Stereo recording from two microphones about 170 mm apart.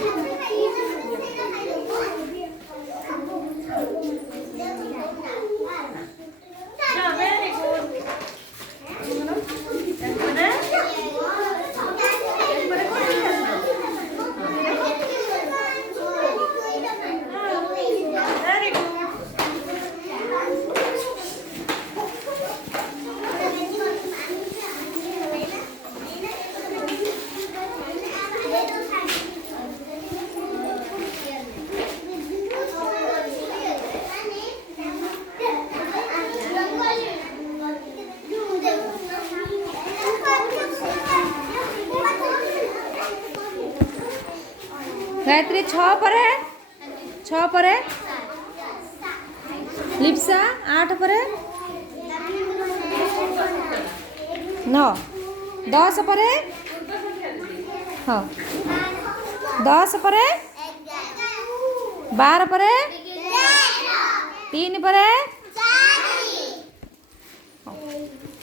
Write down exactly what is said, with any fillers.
गायत्री छ पर है, छ पर है, लिप्सा आठ पर है, नौ दस पर है, हाँ दस पर है, बारह पर है, तीन पर है,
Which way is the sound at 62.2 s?
10° right (ahead or behind).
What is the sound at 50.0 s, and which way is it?
A woman's voice, 30° right (ahead or behind).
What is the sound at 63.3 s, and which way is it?
Children playing, 10° right (ahead or behind).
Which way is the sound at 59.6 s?
15° right (ahead or behind).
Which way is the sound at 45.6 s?
5° right (ahead or behind).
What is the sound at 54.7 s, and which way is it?
A woman's voice, 15° right (ahead or behind).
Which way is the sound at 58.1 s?
15° right (ahead or behind).